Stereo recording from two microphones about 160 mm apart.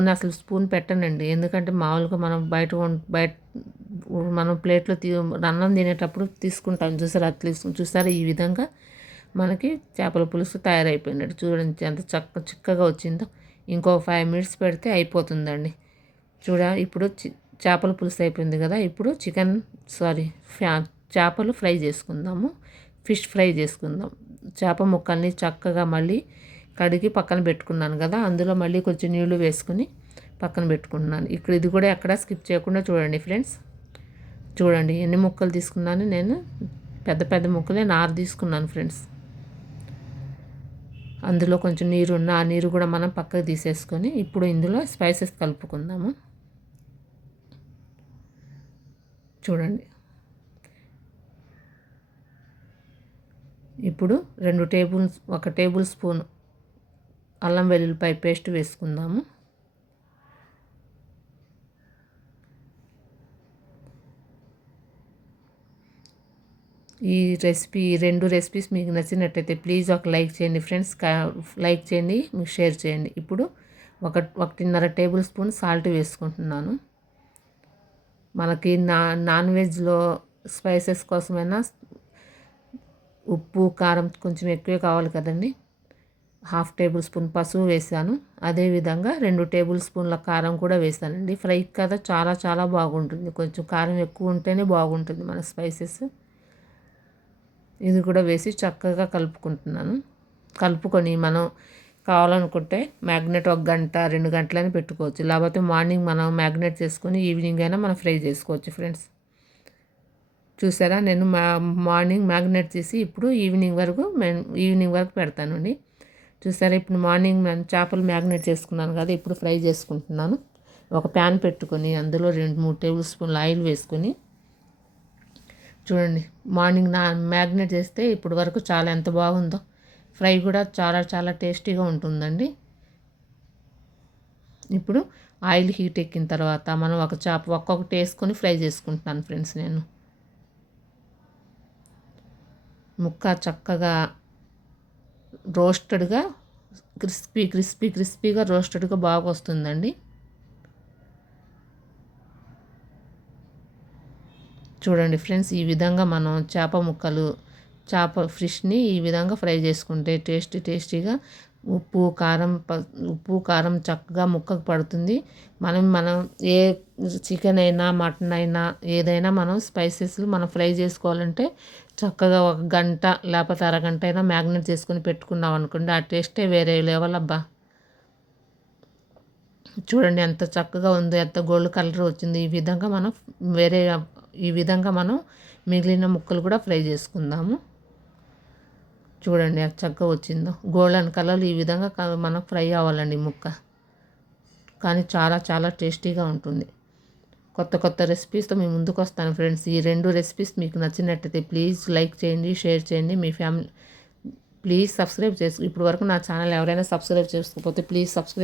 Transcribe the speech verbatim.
అసలు స్పూన్ పెట్టనండి, ఎందుకంటే మామూలుగా మనం బయట బయట మనం ప్లేట్లో తీ అన్నం తినేటప్పుడు తీసుకుంటాం చూసారా, అట్లా చూసారా ఈ విధంగా మనకి చేపల పులుసు తయారైపోయినట్టు. చూడండి ఎంత చక్క చిక్కగా వచ్చిందో. ఇంకో ఫైవ్ మినిట్స్ పెడితే అయిపోతుందండి. చూడ ఇప్పుడు చేపల పులుసు అయిపోయింది కదా, ఇప్పుడు చికెన్ సారీ చేపలు ఫ్రై చేసుకుందాము. ఫిష్ ఫ్రై చేసుకుందాం. చేప ముక్కల్ని చక్కగా మళ్ళీ కడిగి పక్కన పెట్టుకున్నాను కదా, అందులో మళ్ళీ కొంచెం నీళ్లు వేసుకుని పక్కన పెట్టుకుంటున్నాను. ఇక్కడ ఇది కూడా ఎక్కడ స్కిప్ చేయకుండా చూడండి ఫ్రెండ్స్. చూడండి ఎన్ని ముక్కలు తీసుకున్నాను నేను, పెద్ద పెద్ద ముక్కలే నారు తీసుకున్నాను ఫ్రెండ్స్. అందులో కొంచెం నీరు ఉన్న ఆ నీరు కూడా మనం పక్కకు తీసేసుకొని ఇప్పుడు ఇందులో స్పైసెస్ కలుపుకుందాము. చూడండి ఇప్పుడు రెండు టేబుల్ ఒక టేబుల్ స్పూన్ అల్లం వెల్లుల్లిపాయ పేస్ట్ వేసుకుందాము. ఈ రెసిపీ రెండు రెసిపీస్ మీకు నచ్చినట్టయితే ప్లీజ్ ఒక లైక్ చేయండి ఫ్రెండ్స్, లైక్ చేయండి, మీకు షేర్ చేయండి. ఇప్పుడు ఒక ఒకటిన్నర టేబుల్ స్పూన్ సాల్ట్ వేసుకుంటున్నాను. మనకి నా నాన్ వెజ్లో స్పైసెస్ కోసమైనా ఉప్పు కారం కొంచెం ఎక్కువే కావాలి కదండి. హాఫ్ టేబుల్ స్పూన్ పసుపు వేసాను. అదేవిధంగా రెండు టేబుల్ స్పూన్ల కారం కూడా వేసానండి. ఫ్రై కదా చాలా చాలా బాగుంటుంది, కొంచెం కారం ఎక్కువ ఉంటేనే బాగుంటుంది మన స్పైసెస్. ఇది కూడా వేసి చక్కగా కలుపుకుంటున్నాను. కలుపుకొని మనం కావాలనుకుంటే మ్యాగ్నెట్ ఒక గంట రెండు గంటలని పెట్టుకోవచ్చు, లేకపోతే మార్నింగ్ మనం మ్యాగ్నెట్ చేసుకొని ఈవినింగ్ అయినా మనం ఫ్రై చేసుకోవచ్చు ఫ్రెండ్స్. చూసారా నేను మా మార్నింగ్ మ్యాగ్నెట్ చేసి ఇప్పుడు ఈవినింగ్ వరకు ఈవినింగ్ వరకు పెడతానండి. చూసారా ఇప్పుడు మార్నింగ్ నేను చేపలు మ్యాగ్నెట్ చేసుకున్నాను కదా, ఇప్పుడు ఫ్రై చేసుకుంటున్నాను. ఒక ప్యాన్ పెట్టుకొని అందులో రెండు మూడు టేబుల్ స్పూన్ల ఆయిల్ వేసుకొని చూడండి మార్నింగ్ నా మ్యాగ్నెట్ చేస్తే ఇప్పుడు వరకు చాలా ఎంత బాగుందో. ఫ్రై కూడా చాలా చాలా టేస్టీగా ఉంటుందండి. ఇప్పుడు ఆయిల్ హీట్ ఎక్కిన తర్వాత మనం ఒక చేప ఒక్కొక్కటి వేసుకొని ఫ్రై చేసుకుంటున్నాను ఫ్రెండ్స్. నేను ముక్క చక్కగా రోస్టెడ్గా క్రిస్పీ క్రిస్పీ క్రిస్పీగా రోస్టెడ్గా బాగా వస్తుందండి. చూడండి ఫ్రెండ్స్ ఈ విధంగా మనం చేప ముక్కలు చేప ఫిష్ని ఈ విధంగా ఫ్రై చేసుకుంటే టేస్టీ టేస్టీగా ఉప్పు కారం ఉప్పు కారం చక్కగా ముక్కకు పడుతుంది. మనం మనం ఏ చికెన్ అయినా మటన్ అయినా ఏదైనా మనం స్పైసెస్ మనం ఫ్రై చేసుకోవాలంటే చక్కగా ఒక గంట లేకపోతే అరగంట అయినా మ్యాగ్నెట్ చేసుకొని పెట్టుకున్నాం అనుకోండి, ఆ టేస్టే వేరే లెవెల్ అబ్బా. చూడండి ఎంత చక్కగా ఉందో, ఎంత గోల్డ్ కలర్ వచ్చింది. ఈ విధంగా మనం వేరే ఈ విధంగా మనం మిగిలిన ముక్కలు కూడా ఫ్రై చేసుకుందాము. చూడండి అది చక్కగా వచ్చిందో గోల్డెన్ కలర్. ఈ విధంగా మనకు ఫ్రై అవ్వాలండి ముక్క, కానీ చాలా చాలా టేస్టీగా ఉంటుంది. కొత్త కొత్త రెసిపీస్తో మీ ముందుకు వస్తాను ఫ్రెండ్స్. ఈ రెండు రెసిపీస్ మీకు నచ్చినట్టయితే ప్లీజ్ లైక్ చేయండి, షేర్ చేయండి. మీ ఫ్యామిలీ ప్లీజ్ సబ్స్క్రైబ్ చేసు ఇప్పుడు వరకు నా ఛానల్ ఎవరైనా సబ్స్క్రైబ్ చేసుకోకపోతే ప్లీజ్ సబ్స్క్రైబ్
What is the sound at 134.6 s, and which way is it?
Speech, 10° right (ahead or behind).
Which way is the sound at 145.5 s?
5° right (ahead or behind).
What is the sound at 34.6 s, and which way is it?
A woman's voice, 5° right (ahead or behind).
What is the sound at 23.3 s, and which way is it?
A woman's voice, 5° right (ahead or behind).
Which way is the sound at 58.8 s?
25° right (ahead or behind).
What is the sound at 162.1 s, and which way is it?
A woman's voice, 10° right (ahead or behind).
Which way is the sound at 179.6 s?
Centre (ahead or behind).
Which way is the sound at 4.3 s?
Centre (ahead or behind).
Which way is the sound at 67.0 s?
10° right (ahead or behind).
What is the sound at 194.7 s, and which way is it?
Speech, 10° right (ahead or behind).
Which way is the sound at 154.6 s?
5° right (ahead or behind).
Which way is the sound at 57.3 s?
10° right (ahead or behind).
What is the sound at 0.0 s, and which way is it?
A woman's voice, 10° right (ahead or behind).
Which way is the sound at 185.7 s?
10° right (ahead or behind).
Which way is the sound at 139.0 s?
5° right (ahead or behind).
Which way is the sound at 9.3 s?
5° right (ahead or behind).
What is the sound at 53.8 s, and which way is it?
A woman's voice, 15° right (ahead or behind).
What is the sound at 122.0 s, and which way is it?
Speech, 10° right (ahead or behind).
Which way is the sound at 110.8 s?
15° right (ahead or behind).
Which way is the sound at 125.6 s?
10° right (ahead or behind).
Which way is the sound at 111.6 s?
5° right (ahead or behind).